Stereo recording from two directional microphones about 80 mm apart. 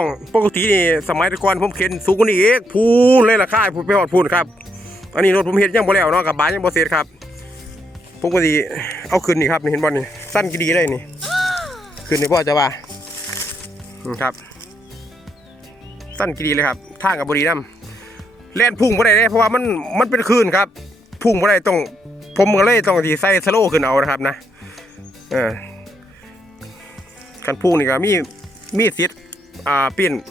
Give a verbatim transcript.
ปกตินี่สมัยก่อนผมเข็นสูงกว่านี้เองพูนเลยล่ะค่ายพูนไปหอดพูนครับอันนี้รถผมเห็นยังบ่แล้วเนาะกับบานยังบ่เสร็จครับปกติเอาขึ้นนี่ครับนี่เห็นบอลนี่สั้นกี่ดีเลยนี่ขึ้นนี่พ่อจะว่าครับสั้นกี่ดีเลยครับทางกับบรีน้ำแล่นพุ่งบ่ได้เลยเพราะว่ามันมันเป็นคลื่นครับพุ่งบ่ได้ต้องผมก็เลยต้องที่ใส่สโลว์ขึ้นเอานะครับนะเออคันพุ่งนี่ก็มีมีสิทธิ์อ่าปีน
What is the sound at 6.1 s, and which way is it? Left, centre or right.
Speech, left.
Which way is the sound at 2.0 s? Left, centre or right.
Left.